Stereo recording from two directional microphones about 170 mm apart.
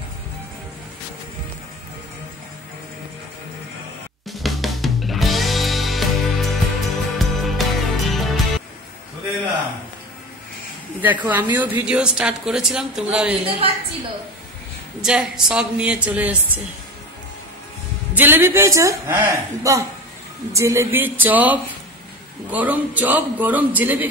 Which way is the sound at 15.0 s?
5° right (ahead or behind).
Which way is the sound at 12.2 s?
5° right (ahead or behind).